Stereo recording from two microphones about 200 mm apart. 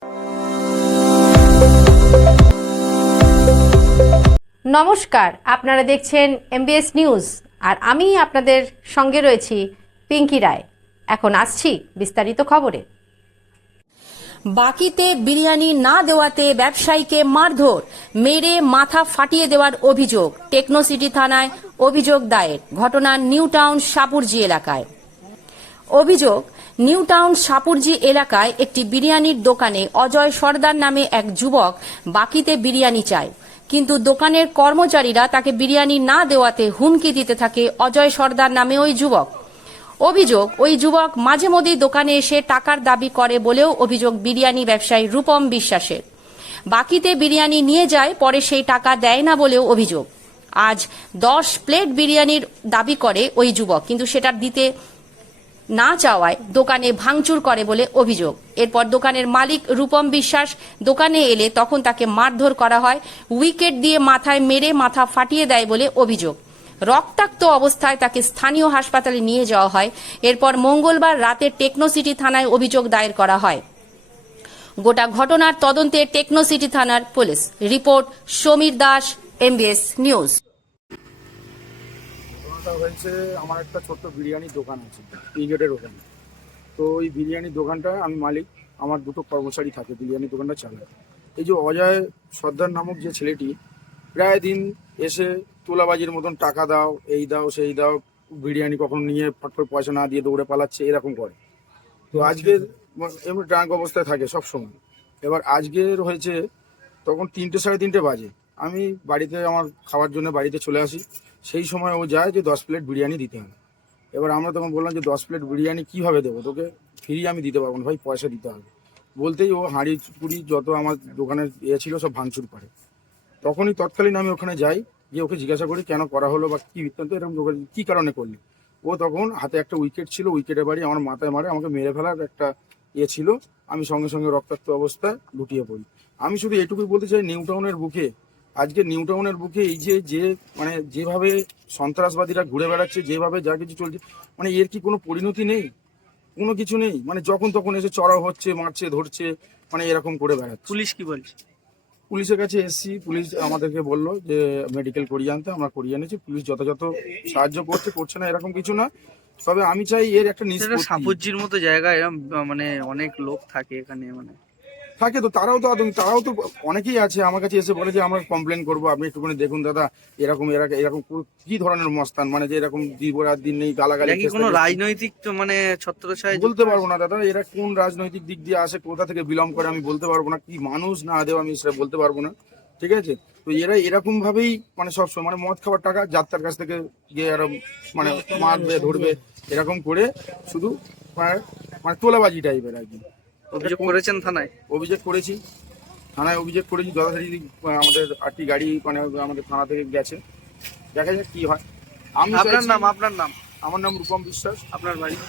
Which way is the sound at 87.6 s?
45° left (ahead or behind).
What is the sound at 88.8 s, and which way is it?
Speech, 30° left (ahead or behind).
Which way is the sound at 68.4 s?
Centre (ahead or behind).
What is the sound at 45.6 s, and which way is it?
A woman's voice, 5° right (ahead or behind).